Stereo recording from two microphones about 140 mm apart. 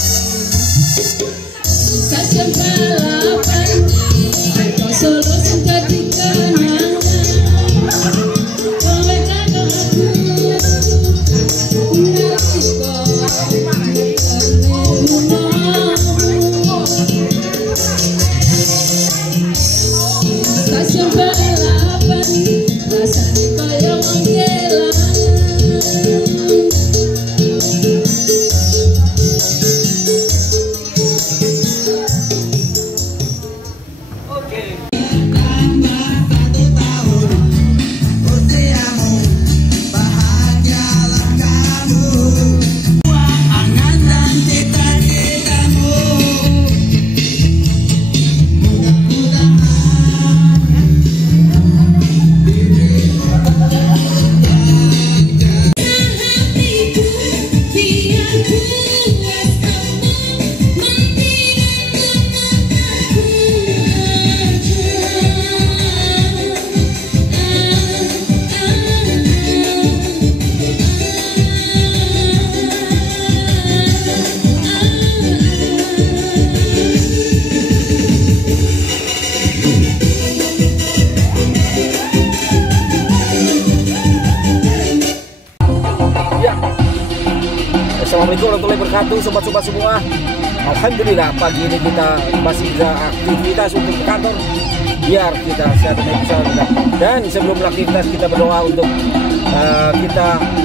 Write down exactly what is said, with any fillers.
Assalamualaikum warahmatullahi wabarakatuh, sobat-sobat semua. Alhamdulillah pagi ini kita masih bisa aktivitas untuk ke kantor biar kita sehat dan bisa. Dan sebelum beraktivitas kita berdoa untuk uh, kita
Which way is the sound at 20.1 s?
45° right (ahead or behind).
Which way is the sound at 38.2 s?
20° left (ahead or behind).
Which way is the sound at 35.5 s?
75° left (ahead or behind).